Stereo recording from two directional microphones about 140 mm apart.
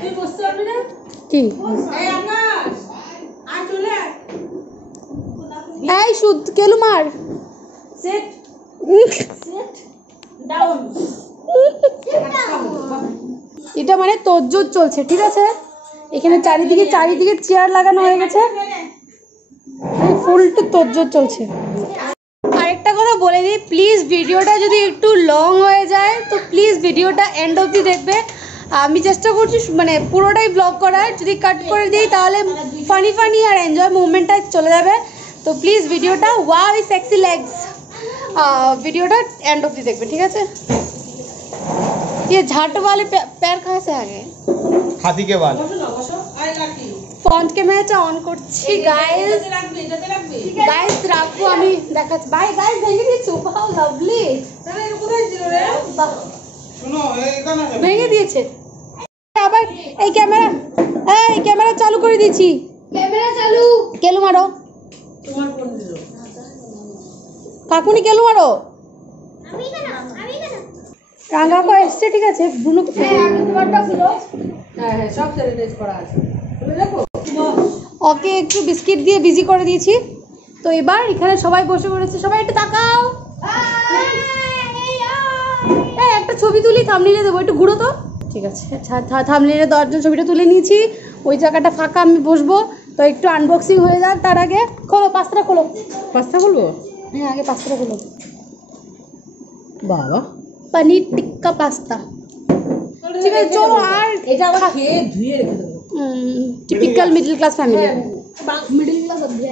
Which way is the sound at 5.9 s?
25° left (ahead or behind).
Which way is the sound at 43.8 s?
20° left (ahead or behind).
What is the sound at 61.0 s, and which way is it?
A child's voice, 5° right (ahead or behind).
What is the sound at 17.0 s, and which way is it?
A woman's voice, 25° left (ahead or behind).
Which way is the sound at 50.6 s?
15° right (ahead or behind).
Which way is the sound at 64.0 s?
5° right (ahead or behind).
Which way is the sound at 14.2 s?
10° right (ahead or behind).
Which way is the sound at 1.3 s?
20° left (ahead or behind).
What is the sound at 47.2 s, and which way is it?
A woman's voice, 20° right (ahead or behind).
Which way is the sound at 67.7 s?
5° right (ahead or behind).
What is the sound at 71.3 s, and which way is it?
A woman's voice, centre (ahead or behind).